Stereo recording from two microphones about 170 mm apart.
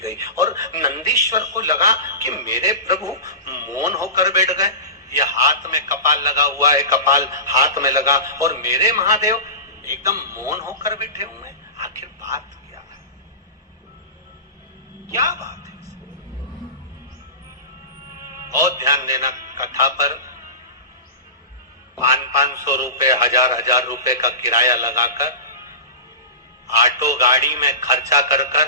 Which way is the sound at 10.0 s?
20° right (ahead or behind).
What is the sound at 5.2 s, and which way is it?
A man's voice, 20° right (ahead or behind).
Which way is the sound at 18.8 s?
20° right (ahead or behind).